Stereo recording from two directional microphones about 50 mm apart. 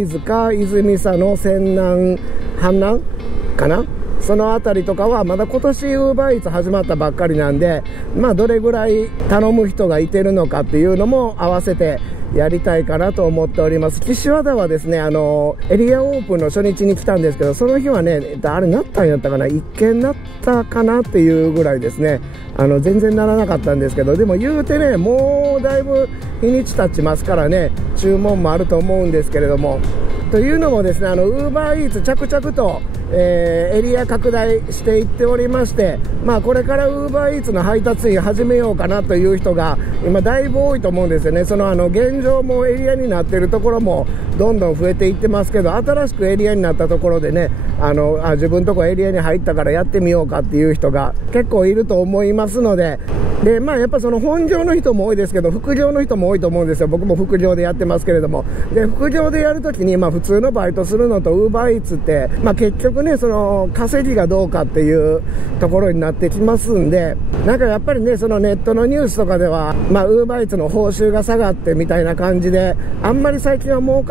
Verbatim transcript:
飯塚泉佐の泉南阪南かな、そのあたりとかはまだ今年ウーバーイーツ始まったばっかりなんで、まあどれぐらい頼む人がいてるのかっていうのも合わせてやりたいかなと思っております。岸和田はですね、あのエリアオープンの初日に来たんですけど、その日はね、あれなったんやったかな、一件なったかなっていうぐらいですね、あの全然ならなかったんですけど、でも言うてね、もうだいぶ日にち経ちますからね、注文もあると思うんですけれども、というのもですね、あのウーバーイーツ着々と、えー、エリア拡大していっておりまして、まあこれからウーバーイーツの配達員始めようかなという人が今だいぶ多いと思うんですよね。そのあの現状もエリアになっているところもどんどん増えていってますけど、新しくエリアになったところでね、あのあ自分とこエリアに入ったからやってみようかっていう人が結構いると思いますので、でまあやっぱその本業の人も多いですけど、副業の人も多いと思うんですよ。僕も副業でやってますけれども、で副業でやるときに、まあ普通のバイトするのとウーバーイーツって、まあ結局ね、その稼ぎがどうかっていうところになってきますんで、なんかやっぱりね、そのネットのニュースとかでは、まあウーバーイーツの報酬が下がってみたいな感じで、あんまり最近は儲か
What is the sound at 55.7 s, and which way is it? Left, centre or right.
Speech, right.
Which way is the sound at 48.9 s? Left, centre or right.
Right.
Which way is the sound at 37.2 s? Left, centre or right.
Right.